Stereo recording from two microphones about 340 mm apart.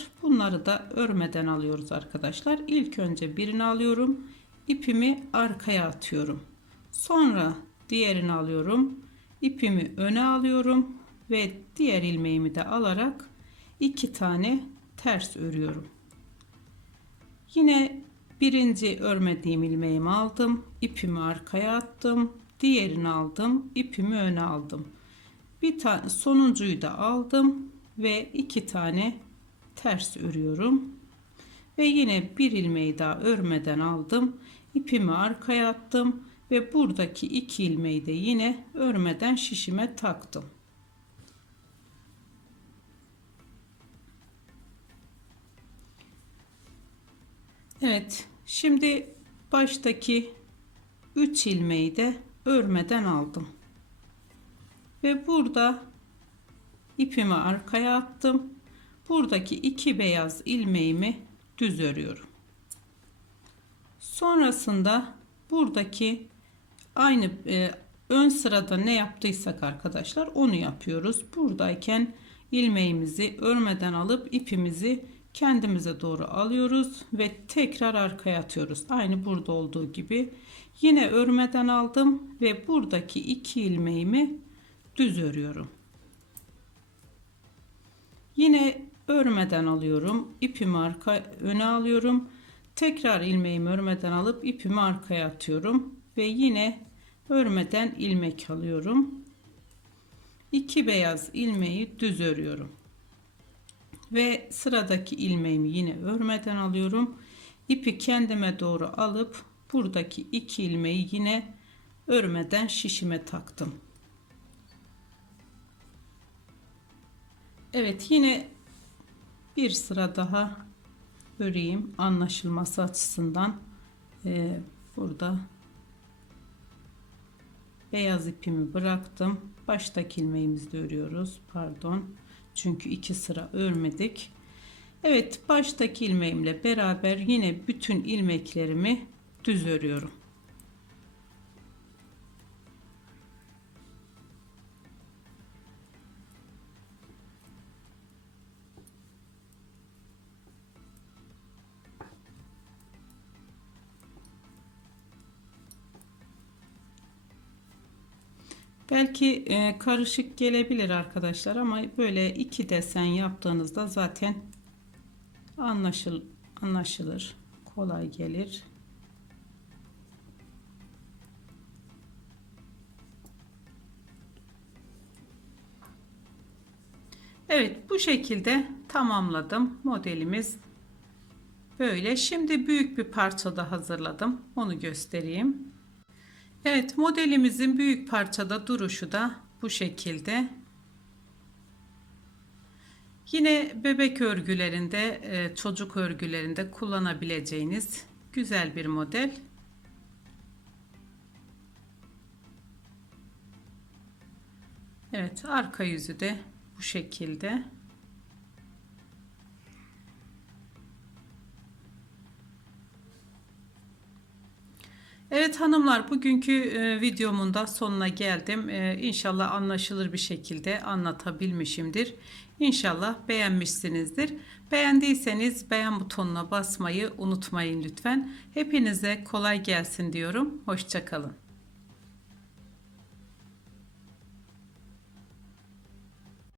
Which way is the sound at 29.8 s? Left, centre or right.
Centre.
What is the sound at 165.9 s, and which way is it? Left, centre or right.
Speech, centre.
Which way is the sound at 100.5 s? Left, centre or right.
Centre.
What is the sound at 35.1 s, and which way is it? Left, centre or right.
Speech, centre.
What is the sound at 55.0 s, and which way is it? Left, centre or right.
Speech, centre.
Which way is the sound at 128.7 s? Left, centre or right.
Centre.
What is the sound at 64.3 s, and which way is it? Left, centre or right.
Speech, centre.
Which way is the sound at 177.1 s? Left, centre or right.
Centre.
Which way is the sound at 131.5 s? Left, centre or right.
Left.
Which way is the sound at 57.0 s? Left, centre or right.
Left.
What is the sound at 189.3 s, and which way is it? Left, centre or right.
Speech, centre.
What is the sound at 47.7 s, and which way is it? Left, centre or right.
A woman's voice, centre.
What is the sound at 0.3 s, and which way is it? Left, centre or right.
A woman's voice, centre.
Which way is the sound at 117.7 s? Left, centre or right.
Centre.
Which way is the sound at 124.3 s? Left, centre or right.
Left.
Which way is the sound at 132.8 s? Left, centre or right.
Centre.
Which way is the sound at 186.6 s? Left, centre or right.
Centre.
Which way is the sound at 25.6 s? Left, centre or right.
Centre.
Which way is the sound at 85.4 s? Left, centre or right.
Left.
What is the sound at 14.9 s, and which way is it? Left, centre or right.
Speech, centre.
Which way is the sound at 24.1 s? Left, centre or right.
Centre.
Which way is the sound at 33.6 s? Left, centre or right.
Left.